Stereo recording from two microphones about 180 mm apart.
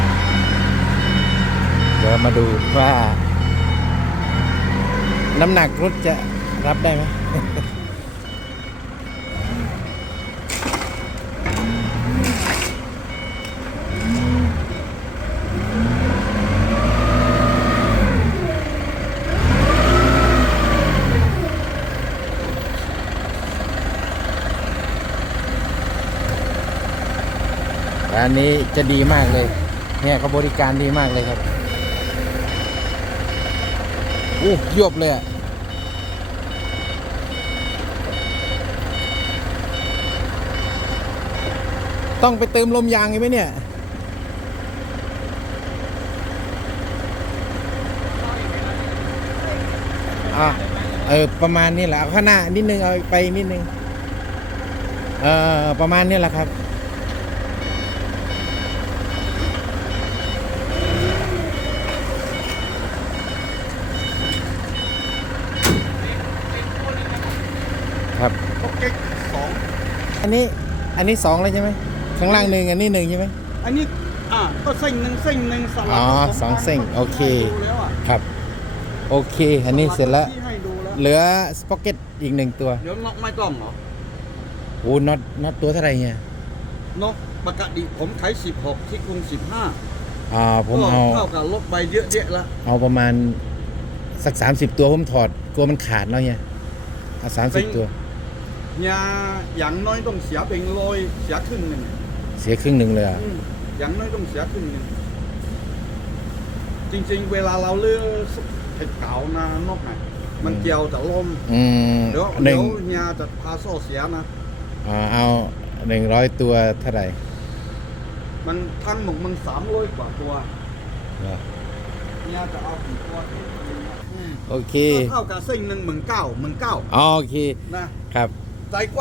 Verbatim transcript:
เดี๋ยวมาดูว่าน้ำหนักรถจะรับได้ไหม อันนี้จะดีมากเลยเนี่ยเขาบริการดีมากเลยครับโอ้ยบเลยอ่ะต้องไปเติมลมยางไหมเนี่ยอ่ะเออประมาณนี้แหละข้างหน้านิดนึงเอาไปนิดนึงเออประมาณนี้แหละครับครับสองอันนี้อันนี้สองเลยใช่ไหมข้างล่างหนึ่งอันนี้หนึ่งใช่ไหมอันนี้อ่าก็เส้นหนึ่งเส้นหนึ่งสลับอ๋อสองเส้นโอเคครับโอเคอันนี้เสร็จแล้วเหลือสป็อกเก็ตอีกหนึ่งตัวเดี๋ยวน็อกไม่กล่องเหรอโอ้น็อตน็อตตัวเท่าไหร่เนี่ยน็อกปกติผมขายสิบหกที่กรุงสิบห้าอ่าผมเอาเท่ากับลบใบเยอะแยะละเอาประมาณสักสามสิบตัวผมถอดกลัวมันขาดแล้วเนี่ยเอาสามสิบตัวเนี่ยอย่างน้อยต้องเสียเป็นร้อยเสียครึ่งหนึ่งเสียครึ่งหนึ่งเลยอ่ะอย่างน้อยต้องเสียครึ่งหนึ่งจริงๆเวลาเราเลือกไอ้เก่านานอกไหนมันเกี่ยวจะล่มเดี๋ยวเดี๋ยวเนี่ยจะพาโซ่เสียนะอ่าเอาหนึ่งร้อยตัวเท่าไหร่มันทั้งหมดมันสามร้อยกว่าตัวเนี่ยจะเอากี่ตัวโอเคเท่ากับเส้นหนึ่งหมื่นเก้าหมื่นเก้าโอเคนะครับใจกว้าง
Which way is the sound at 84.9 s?
45° left (ahead or behind).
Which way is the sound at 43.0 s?
35° left (ahead or behind).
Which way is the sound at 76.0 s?
45° left (ahead or behind).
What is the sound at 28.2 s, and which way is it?
Speech, 25° left (ahead or behind).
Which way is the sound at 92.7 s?
55° left (ahead or behind).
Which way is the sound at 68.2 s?
25° left (ahead or behind).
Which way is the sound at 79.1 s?
35° left (ahead or behind).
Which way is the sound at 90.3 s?
45° left (ahead or behind).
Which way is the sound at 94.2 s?
55° left (ahead or behind).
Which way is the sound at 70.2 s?
20° left (ahead or behind).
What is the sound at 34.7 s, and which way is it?
Speech, 25° left (ahead or behind).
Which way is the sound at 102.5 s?
50° left (ahead or behind).